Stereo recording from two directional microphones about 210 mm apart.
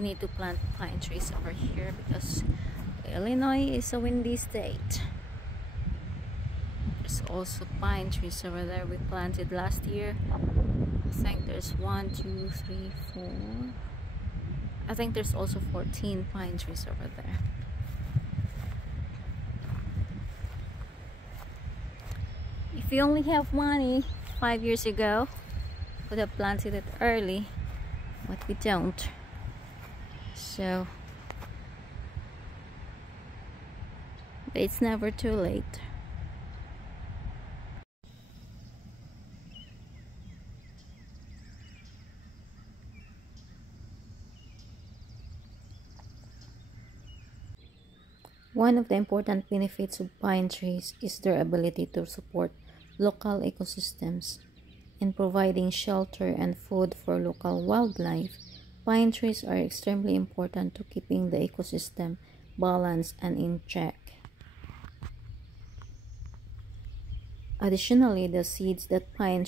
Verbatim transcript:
We need to plant pine trees over here because Illinois is a windy state. There's also pine trees over there we planted last year. I think there's one, two, three, four. I think there's also fourteen pine trees over there. If you only have money, five years ago, would have planted it early, but we don't. So, but it's never too late. One of the important benefits of pine trees is their ability to support local ecosystems. In providing shelter and food for local wildlife, pine trees are extremely important to keeping the ecosystem balanced and in check. Additionally, the seeds that pine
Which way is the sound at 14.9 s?
5° right (ahead or behind).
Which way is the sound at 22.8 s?
10° left (ahead or behind).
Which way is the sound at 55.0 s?
20° right (ahead or behind).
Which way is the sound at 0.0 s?
5° right (ahead or behind).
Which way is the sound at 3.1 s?
Centre (ahead or behind).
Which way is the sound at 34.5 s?
Centre (ahead or behind).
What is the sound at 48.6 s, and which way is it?
Speech, 20° right (ahead or behind).